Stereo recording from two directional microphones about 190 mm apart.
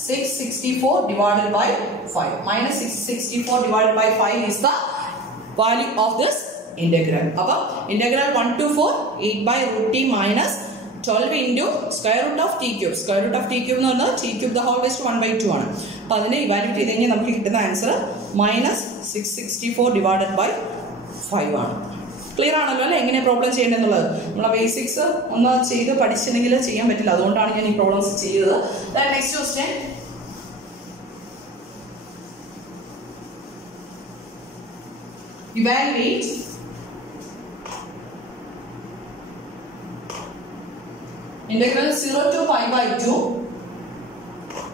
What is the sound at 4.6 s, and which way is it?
A woman's voice, 55° right (ahead or behind).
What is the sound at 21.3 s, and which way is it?
A woman's voice, 30° right (ahead or behind).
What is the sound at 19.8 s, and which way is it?
A woman's voice, 35° right (ahead or behind).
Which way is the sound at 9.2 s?
30° right (ahead or behind).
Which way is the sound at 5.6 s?
30° right (ahead or behind).